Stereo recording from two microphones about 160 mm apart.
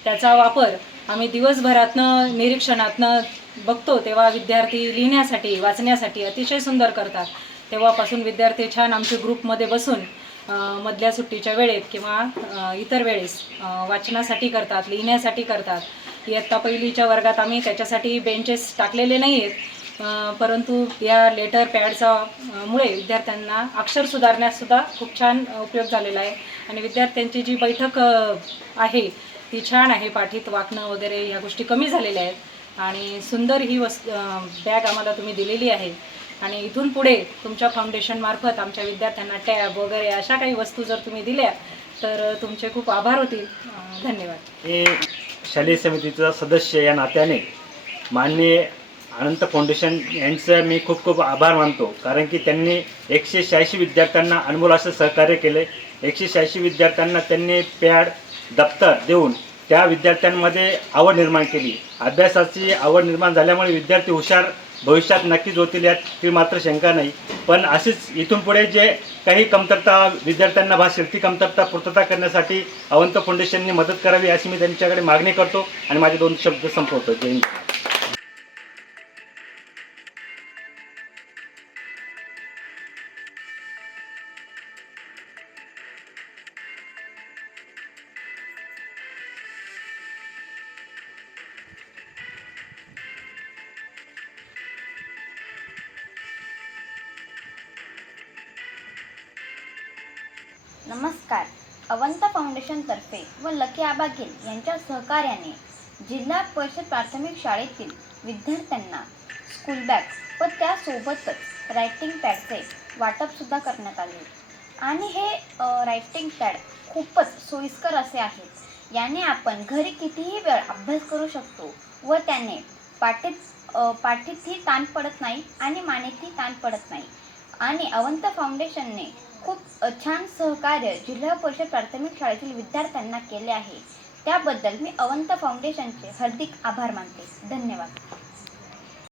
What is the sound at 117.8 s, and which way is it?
A woman's voice, 20° right (ahead or behind).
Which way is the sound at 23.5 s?
30° right (ahead or behind).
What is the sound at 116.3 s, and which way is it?
Speech, centre (ahead or behind).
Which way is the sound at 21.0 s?
30° right (ahead or behind).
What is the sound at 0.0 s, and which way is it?
A woman's voice, 30° right (ahead or behind).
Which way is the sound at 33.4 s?
30° right (ahead or behind).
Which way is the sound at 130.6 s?
20° right (ahead or behind).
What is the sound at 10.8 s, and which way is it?
A woman's voice, 30° right (ahead or behind).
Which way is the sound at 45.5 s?
30° right (ahead or behind).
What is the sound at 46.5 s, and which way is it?
Speech, 30° right (ahead or behind).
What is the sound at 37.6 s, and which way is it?
Speech, 30° right (ahead or behind).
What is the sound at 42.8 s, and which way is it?
Speech, 30° right (ahead or behind).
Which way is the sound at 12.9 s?
35° right (ahead or behind).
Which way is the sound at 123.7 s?
20° right (ahead or behind).